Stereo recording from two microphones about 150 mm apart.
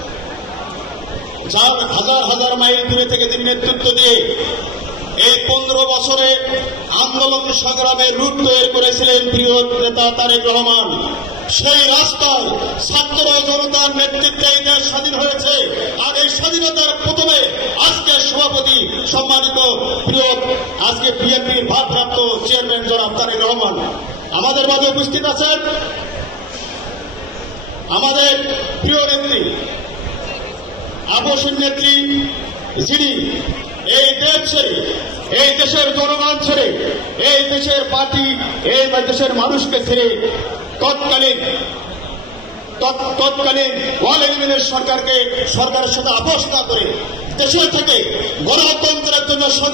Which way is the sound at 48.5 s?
65° right (ahead or behind).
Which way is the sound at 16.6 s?
65° right (ahead or behind).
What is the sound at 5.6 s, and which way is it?
A man's voice, 65° right (ahead or behind).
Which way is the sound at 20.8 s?
60° right (ahead or behind).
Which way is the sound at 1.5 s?
70° right (ahead or behind).